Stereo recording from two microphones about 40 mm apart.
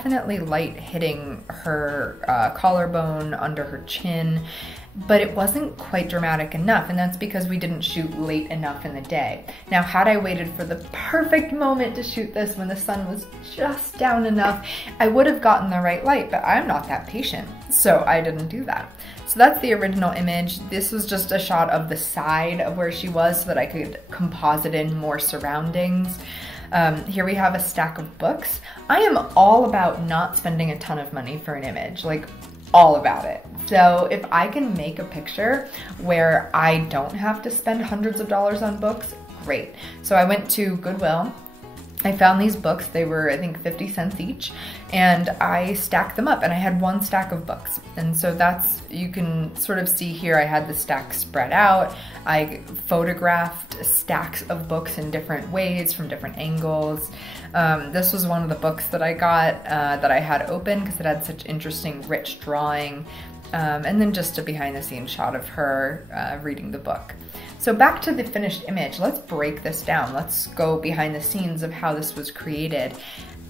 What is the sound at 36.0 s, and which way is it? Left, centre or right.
A woman's voice, centre.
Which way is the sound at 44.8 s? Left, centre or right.
Centre.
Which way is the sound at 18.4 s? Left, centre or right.
Centre.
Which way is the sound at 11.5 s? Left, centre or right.
Centre.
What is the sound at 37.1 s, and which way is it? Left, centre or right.
Speech, centre.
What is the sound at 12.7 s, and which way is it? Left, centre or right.
A woman's voice, centre.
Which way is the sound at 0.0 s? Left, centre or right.
Centre.